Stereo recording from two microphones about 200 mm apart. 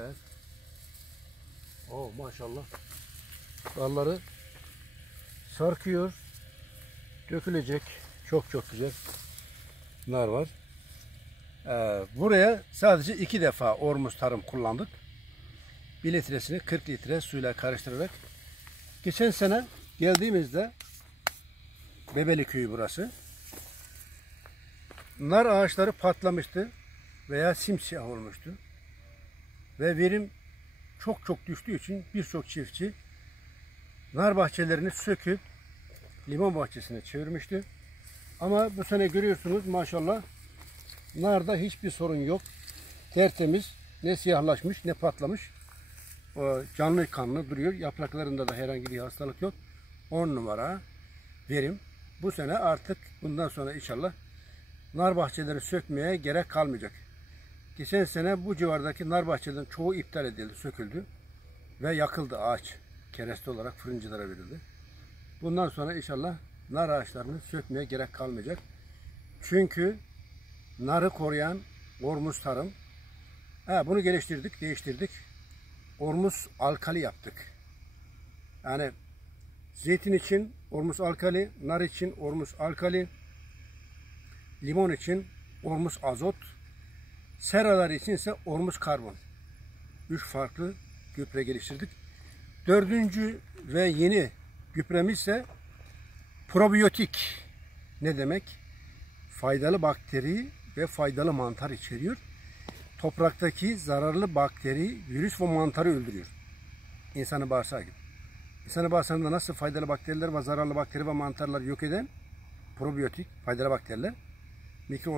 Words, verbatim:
Oh maşallah. Dalları sarkıyor. Dökülecek. Çok çok güzel nar var. Ee, buraya sadece iki defa Ormuz Tarım kullandık. bir litresini kırk litre suyla karıştırarak. Geçen sene geldiğimizde Bebeli köyü burası. Nar ağaçları patlamıştı veya simsiyah olmuştu. Ve verim çok çok düştüğü için birçok çiftçi nar bahçelerini söküp limon bahçesine çevirmişti. Ama bu sene görüyorsunuz maşallah narda hiçbir sorun yok. Tertemiz, ne siyahlaşmış ne patlamış. O canlı kanlı duruyor. Yapraklarında da herhangi bir hastalık yok. on numara verim. Bu sene artık bundan sonra inşallah nar bahçeleri sökmeye gerek kalmayacak. Geçen sene bu civardaki nar bahçelerin çoğu iptal edildi, söküldü ve yakıldı ağaç. Kereste olarak fırıncılara verildi. Bundan sonra inşallah nar ağaçlarını sökmeye gerek kalmayacak. Çünkü narı koruyan Ormuz Tarım. Ha, bunu geliştirdik, değiştirdik. Ormuz alkali yaptık. Yani zeytin için Ormuz alkali, nar için Ormuz alkali, limon için Ormuz azot, seralar için ise Ormuz karbon. Üç farklı gübre geliştirdik. Dördüncü ve yeni gübremiz ise probiyotik. Ne demek? Faydalı bakteri ve faydalı mantar içeriyor. Topraktaki zararlı bakteri, virüs ve mantarı öldürüyor. İnsanı bağırsağı gibi. İnsanı bağırsağında nasıl faydalı bakteriler ve zararlı bakteri ve mantarlar yok eden probiyotik, faydalı bakteriler, mikro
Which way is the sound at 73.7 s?
15° right (ahead or behind).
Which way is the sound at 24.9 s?
5° right (ahead or behind).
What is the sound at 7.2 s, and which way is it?
Speech, 10° right (ahead or behind).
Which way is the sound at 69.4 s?
15° right (ahead or behind).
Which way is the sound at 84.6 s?
10° right (ahead or behind).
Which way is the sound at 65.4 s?
10° right (ahead or behind).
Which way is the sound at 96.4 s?
10° right (ahead or behind).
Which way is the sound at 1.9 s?
10° right (ahead or behind).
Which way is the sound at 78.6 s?
15° right (ahead or behind).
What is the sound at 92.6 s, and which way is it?
Speech, 5° right (ahead or behind).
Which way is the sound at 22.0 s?
20° right (ahead or behind).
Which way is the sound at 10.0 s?
25° right (ahead or behind).